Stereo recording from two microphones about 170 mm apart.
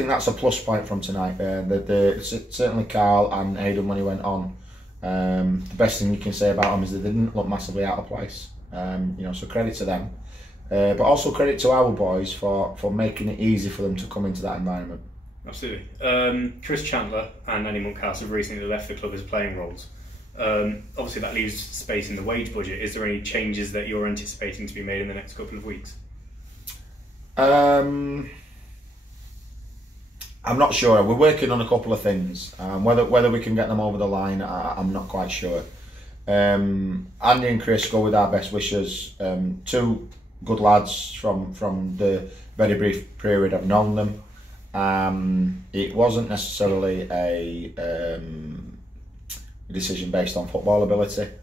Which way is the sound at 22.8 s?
55° left (ahead or behind).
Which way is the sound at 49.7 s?
5° right (ahead or behind).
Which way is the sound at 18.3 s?
50° left (ahead or behind).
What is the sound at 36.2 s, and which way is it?
Speech, 5° right (ahead or behind).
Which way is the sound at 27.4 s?
5° right (ahead or behind).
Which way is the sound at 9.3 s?
5° right (ahead or behind).